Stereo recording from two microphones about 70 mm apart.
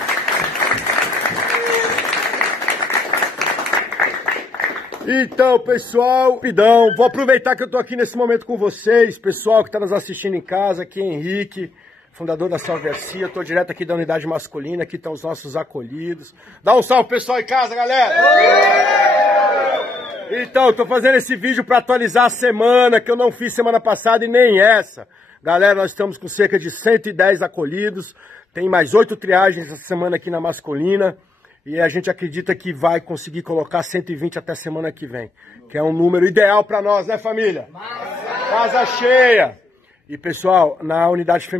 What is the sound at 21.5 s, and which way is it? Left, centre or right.
A man's voice, centre.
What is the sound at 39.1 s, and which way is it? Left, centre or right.
A man's voice, right.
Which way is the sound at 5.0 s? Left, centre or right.
Right.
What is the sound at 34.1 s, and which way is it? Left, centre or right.
A man's voice, right.